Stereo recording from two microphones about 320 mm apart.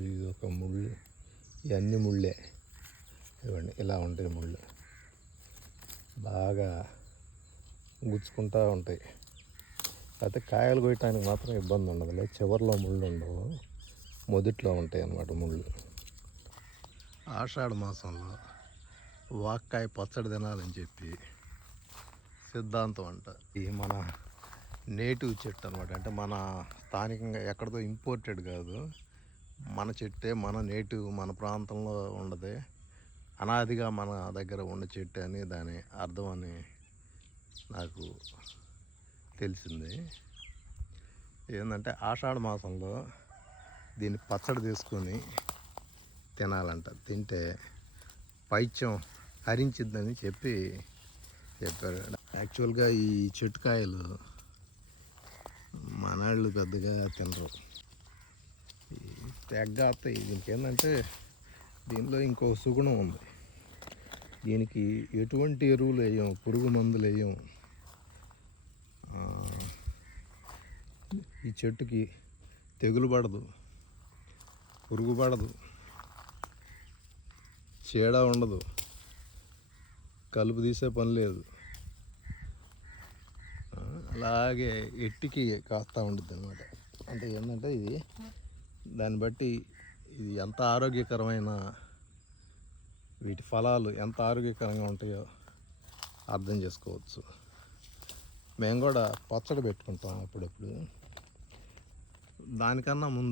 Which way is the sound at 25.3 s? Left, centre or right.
Centre.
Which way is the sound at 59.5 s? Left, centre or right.
Left.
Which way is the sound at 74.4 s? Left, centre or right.
Centre.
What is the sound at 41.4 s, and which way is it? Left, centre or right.
A man's voice, centre.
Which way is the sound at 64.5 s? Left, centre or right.
Left.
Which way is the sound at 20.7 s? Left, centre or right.
Centre.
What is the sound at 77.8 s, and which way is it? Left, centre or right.
Speech, left.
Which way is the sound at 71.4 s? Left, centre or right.
Left.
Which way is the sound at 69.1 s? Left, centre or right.
Left.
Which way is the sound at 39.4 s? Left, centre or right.
Centre.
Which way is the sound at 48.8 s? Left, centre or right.
Centre.